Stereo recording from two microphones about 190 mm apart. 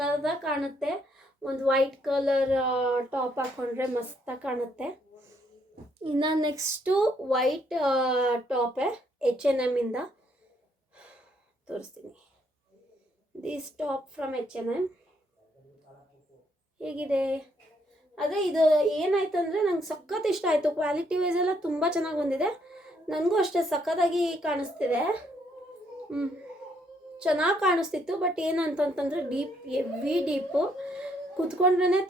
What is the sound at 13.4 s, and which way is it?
A woman's voice, 5° right (ahead or behind).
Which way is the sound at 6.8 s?
5° right (ahead or behind).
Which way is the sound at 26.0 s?
5° right (ahead or behind).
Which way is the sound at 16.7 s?
5° right (ahead or behind).